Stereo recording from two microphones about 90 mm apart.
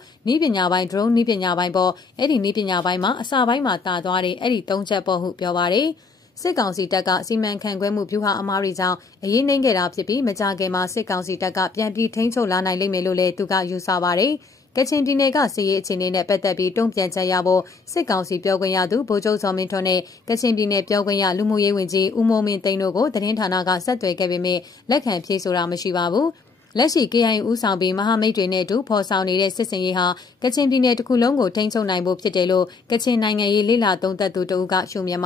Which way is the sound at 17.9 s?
40° left (ahead or behind).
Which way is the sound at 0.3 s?
50° left (ahead or behind).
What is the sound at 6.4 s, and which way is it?
A woman's voice, 40° left (ahead or behind).